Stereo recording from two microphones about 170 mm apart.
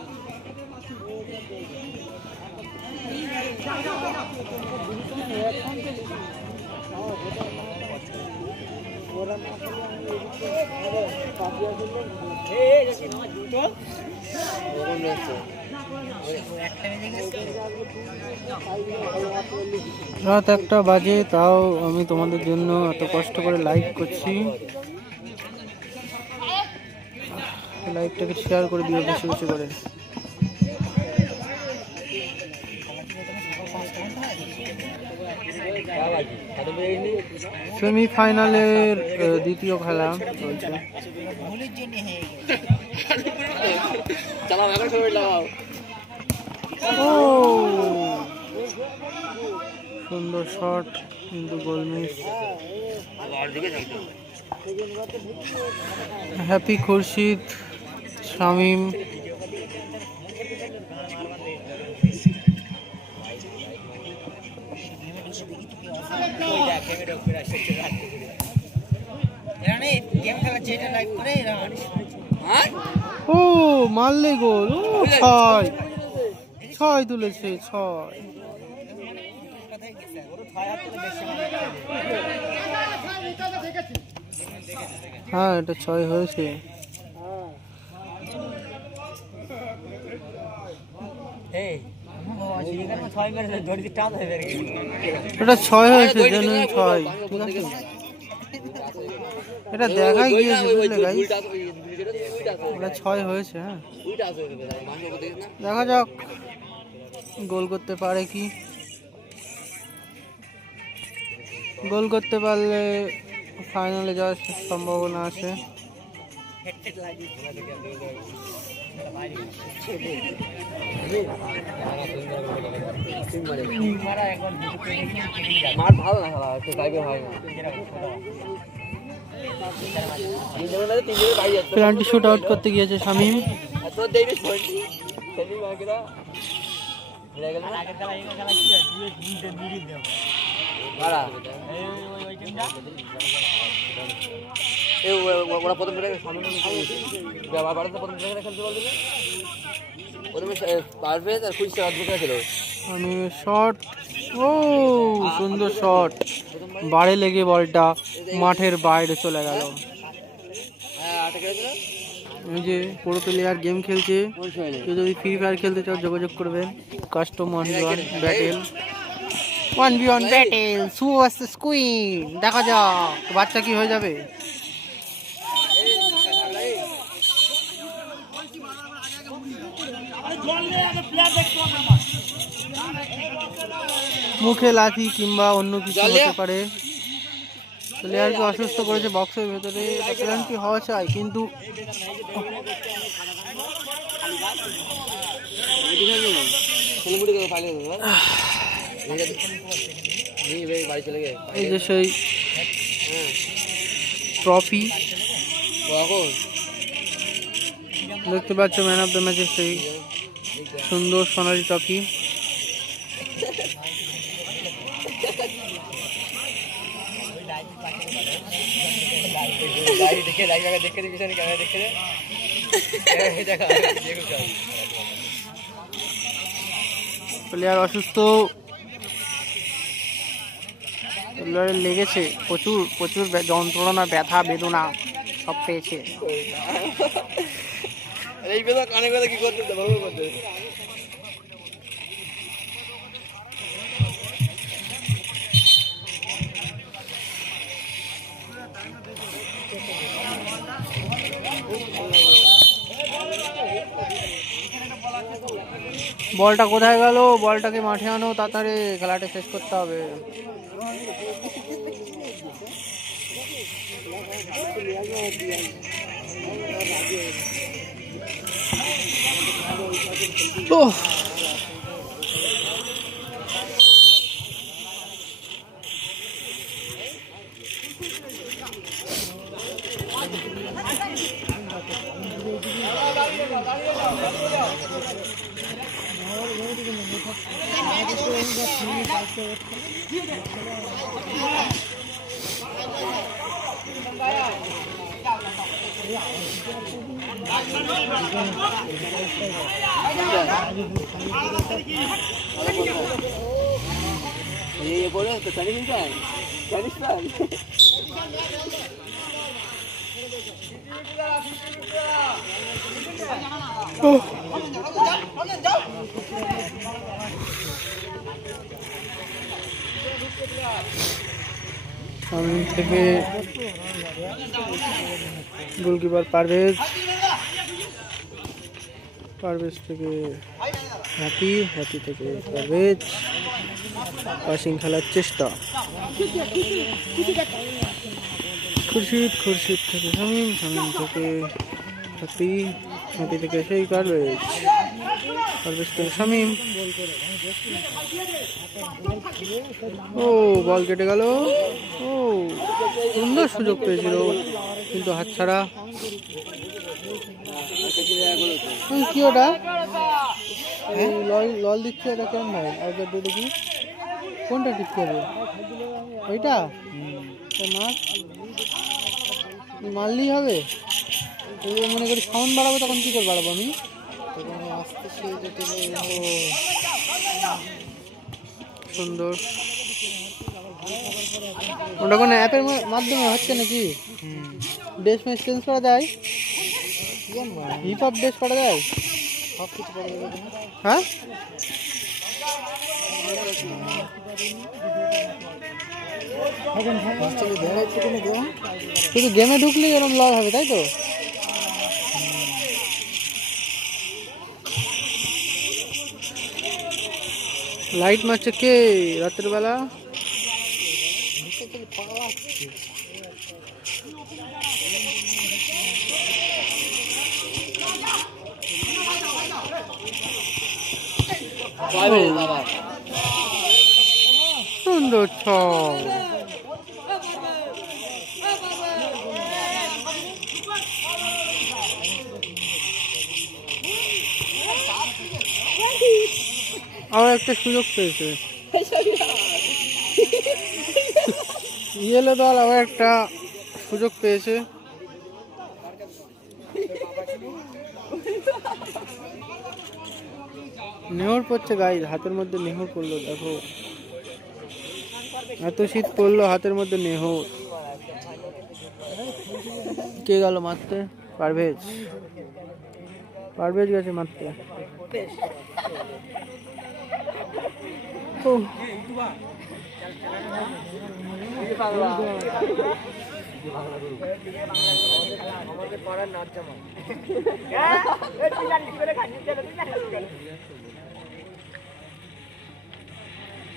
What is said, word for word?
রাত একটা বাজে, তাও আমি তোমাদের জন্য এত কষ্ট করে লাইভ করছি। লাইভটাকে শেয়ার করে দিও বেশি বেশি করে। সেমিফাইনালের দ্বিতীয় খেলা চলছে। ও সুন্দর শট, কিন্তু goal miss. Happy Khurshid, Shamim, ও মারলে গোল। ও ছয় ছয় তুলেছে, ছয়। হ্যাঁ এটা ছয় হয়েছে। এটা ছয় হয়েছে, জেনুইন ছয়। ঠিক আছে, এটা দেখাই গিয়েছে বুঝলে গাইস, এটা ছয় হয়েছে। হ্যাঁ দেখা যাক গোল করতে পারে কি। গোল করতে পারলে ফাইনালে যাওয়ার সম্ভাবনা আছে। মার ভালো না খেলা, একটু টাইপে হয় না। পেনাল্টি শুট আউট করতে গিয়েছে শামিম। ওরা প্রথম খেলতে বলছিল প্রথমে পারভেজ আর খুশি ছিল। আমি শট, ও সুন্দর শট, বাড়ে লেগে বলটা মাঠের বাইরে চলে গেল। এই যে পুরো প্লেয়ার গেম খেলছে, কেউ যদি ফ্রি ফায়ার খেলতে চাও যোগাযোগ করবেন। Custom one B one battle, one B one battle, সু ভার্সেস কুইন। দেখা যাক বাচ্চা কি হয়ে যাবে। মুখে লাথি কিংবা অন্য কিছু হতে পারে। প্লেয়ারকে অসুস্থ করেছে বক্সের ভেতরে, পেনাল্টি হওয়া চাই, কিন্তু এই যে সেই ট্রফি দেখতে পাচ্ছ, ম্যান অফ দ্য ম্যাচের সেই সুন্দর সোনালি ট্রফি। প্লেয়ার অসুস্থ, প্লেয়ারের লেগেছে প্রচুর প্রচুর যন্ত্রণা, ব্যথা বেদনা সব পেয়েছে। এই বেদনা কানে কি করতে বলটা কোথায় গেল? বলটাকে মাঠে আনো তাড়াতাড়ি, খেলাটা শেষ করতে হবে। ये बोले तो चाइनीज है, चाइनीज है। सामने থেকে গোলকিপার পারভেজ, পারভেজ থেকে হ্যাপি, হ্যাপি থেকে পারভেজ, পাসিং খেলার চেষ্টা। খুরশিদ, খুরশিদ থেকে শামীম, শামীম থেকে হ্যাপি, হ্যাপি থেকে সেই পারভেজ, পারভেজ থেকে শামীম। ও বল কেটে গেল। ও সুন্দর সুযোগ পেয়েছিল কিন্তু হাতছাড়া। কি ওটা লল লল দিচ্ছে, এটা কেমন হয়? আর দেখি কোনটা টিপতে হবে, ওইটা মার মারলেই হবে। মনে করি সাউন্ড বাড়াবো, তখন কি করে বাড়াবো আমি? সুন্দর। ওটা কোনো অ্যাপের মাধ্যমে হচ্ছে নাকি? ড্রেস ম্যাচ চেঞ্জ করা যায়, হিপ হপ ড্রেস করা যায়, সব কিছু করা যাবে। হ্যাঁ শুধু গেমে ঢুকলেই এরকম লগ হবে, তাই তো? লাইট মারছে কে রাতের বেলা? সুন্দর ছক। আর একটা সুযোগ পেয়েছে ইয়েলো দল, আবার একটা সুযোগ পেয়েছে। নেহর পড়ছে গাইজ, হাতের মধ্যে নেহর পড়লো। দেখো এত শীত পড়লো, হাতের মধ্যে নেহর। কে গেল মারতে? পারভেজ, পারভেজ গেছে মারতে।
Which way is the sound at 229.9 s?
70° left (ahead or behind).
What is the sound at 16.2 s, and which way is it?
Speech, 70° left (ahead or behind).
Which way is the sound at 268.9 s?
70° left (ahead or behind).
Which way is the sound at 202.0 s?
85° left.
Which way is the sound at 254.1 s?
70° left (ahead or behind).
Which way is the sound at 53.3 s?
60° left (ahead or behind).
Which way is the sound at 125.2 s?
40° left (ahead or behind).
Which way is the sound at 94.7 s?
65° left (ahead or behind).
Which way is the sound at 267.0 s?
55° left (ahead or behind).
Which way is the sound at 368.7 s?
50° left (ahead or behind).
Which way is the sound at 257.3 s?
Centre (ahead or behind).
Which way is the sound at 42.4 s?
85° left.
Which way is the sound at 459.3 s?
15° left (ahead or behind).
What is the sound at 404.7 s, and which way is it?
Hiss, 45° left (ahead or behind).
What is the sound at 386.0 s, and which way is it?
Snake, 55° left (ahead or behind).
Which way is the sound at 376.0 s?
45° left (ahead or behind).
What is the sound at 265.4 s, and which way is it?
Speech, 60° left (ahead or behind).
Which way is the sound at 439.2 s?
60° left (ahead or behind).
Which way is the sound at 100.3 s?
75° left (ahead or behind).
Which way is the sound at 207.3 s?
80° left.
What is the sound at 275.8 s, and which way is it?
Fire alarm, 30° left (ahead or behind).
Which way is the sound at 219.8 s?
50° left (ahead or behind).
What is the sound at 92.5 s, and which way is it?
Speech, 45° left (ahead or behind).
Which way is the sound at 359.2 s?
20° left (ahead or behind).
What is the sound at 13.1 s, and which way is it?
Speech, 70° left (ahead or behind).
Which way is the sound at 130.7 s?
35° left (ahead or behind).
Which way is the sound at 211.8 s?
85° left.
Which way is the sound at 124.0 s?
60° left (ahead or behind).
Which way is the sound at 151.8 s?
Centre (ahead or behind).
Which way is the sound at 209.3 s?
85° left.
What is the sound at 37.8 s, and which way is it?
A man's voice, 10° left (ahead or behind).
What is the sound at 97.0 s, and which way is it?
A man's voice, 65° left (ahead or behind).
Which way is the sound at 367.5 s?
50° left (ahead or behind).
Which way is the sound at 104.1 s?
60° left (ahead or behind).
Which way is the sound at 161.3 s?
60° left (ahead or behind).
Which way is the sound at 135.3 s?
30° left (ahead or behind).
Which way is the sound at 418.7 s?
55° left (ahead or behind).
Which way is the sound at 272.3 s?
30° left (ahead or behind).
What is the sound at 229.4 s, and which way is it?
Vehicle, 70° left (ahead or behind).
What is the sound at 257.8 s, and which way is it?
Speech, 10° right (ahead or behind).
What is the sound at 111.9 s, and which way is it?
Speech, 5° left (ahead or behind).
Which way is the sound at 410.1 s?
55° left (ahead or behind).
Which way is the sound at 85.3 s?
10° right (ahead or behind).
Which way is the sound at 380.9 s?
45° left (ahead or behind).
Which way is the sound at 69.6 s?
75° left (ahead or behind).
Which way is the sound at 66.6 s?
65° left (ahead or behind).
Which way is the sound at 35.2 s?
65° left (ahead or behind).